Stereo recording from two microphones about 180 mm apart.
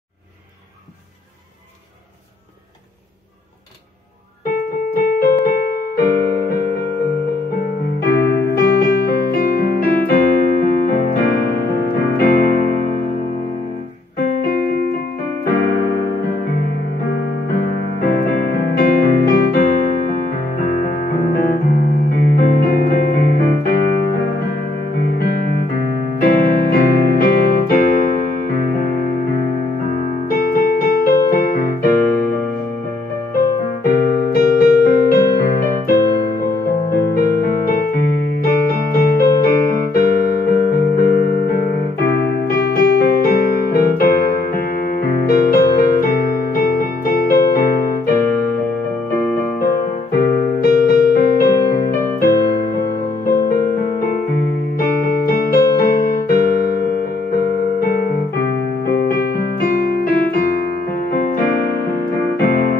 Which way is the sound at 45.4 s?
55° left (ahead or behind).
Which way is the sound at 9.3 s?
50° left (ahead or behind).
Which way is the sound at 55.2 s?
55° left (ahead or behind).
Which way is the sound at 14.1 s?
50° left (ahead or behind).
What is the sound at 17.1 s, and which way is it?
Music, 60° left (ahead or behind).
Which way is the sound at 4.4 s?
50° left (ahead or behind).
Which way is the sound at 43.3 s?
55° left (ahead or behind).